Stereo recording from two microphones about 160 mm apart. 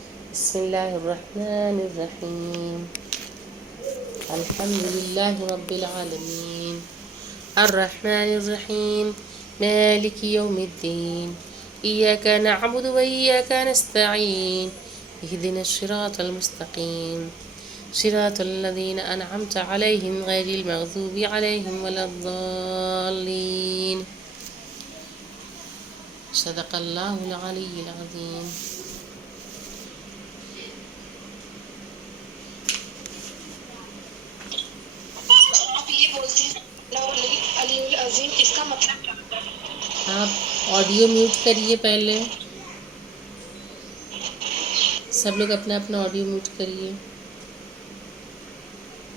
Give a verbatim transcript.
بسم الله الرحمن الرحيم الحمد لله رب العالمين الرحمن الرحيم مالك يوم الدين إياك نعبد وإياك نستعين اهدنا الصراط المستقيم صراط الذين أنعمت عليهم غير المغضوب عليهم ولا الضالين صدق الله العلي العظيم इसका मतलब आप ऑडियो म्यूट करिए, पहले सब लोग अपना अपना ऑडियो म्यूट करिए।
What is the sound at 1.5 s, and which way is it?
Speech, 20° right (ahead or behind).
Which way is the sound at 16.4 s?
Centre (ahead or behind).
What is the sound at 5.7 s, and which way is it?
Speech, 25° right (ahead or behind).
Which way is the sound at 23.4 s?
10° right (ahead or behind).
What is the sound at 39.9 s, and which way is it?
Speech, 35° right (ahead or behind).